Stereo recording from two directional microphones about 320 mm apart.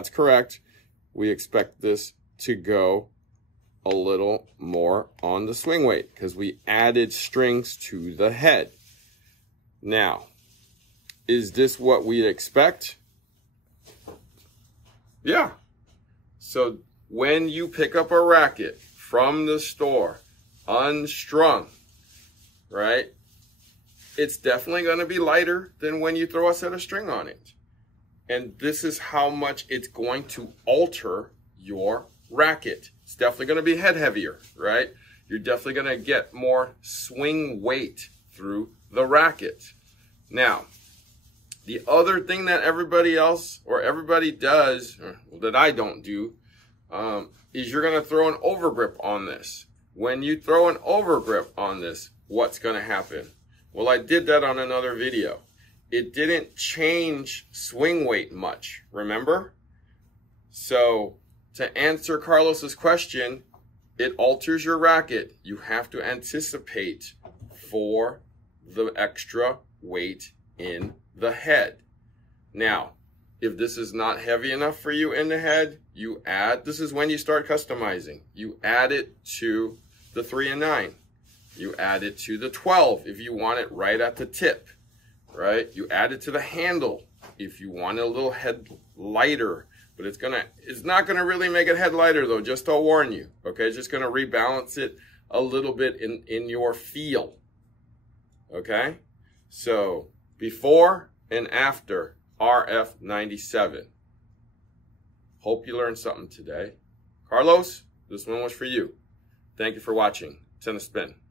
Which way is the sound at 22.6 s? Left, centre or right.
Centre.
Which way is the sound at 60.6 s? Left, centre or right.
Centre.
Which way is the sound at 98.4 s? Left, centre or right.
Centre.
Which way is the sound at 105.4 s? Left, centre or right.
Centre.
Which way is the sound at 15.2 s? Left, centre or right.
Centre.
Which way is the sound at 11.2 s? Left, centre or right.
Centre.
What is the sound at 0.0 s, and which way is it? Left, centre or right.
Speech, centre.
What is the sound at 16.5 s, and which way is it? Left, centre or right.
Speech, centre.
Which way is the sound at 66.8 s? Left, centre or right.
Centre.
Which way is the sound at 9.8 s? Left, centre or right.
Right.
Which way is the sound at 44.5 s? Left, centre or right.
Centre.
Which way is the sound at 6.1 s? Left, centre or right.
Right.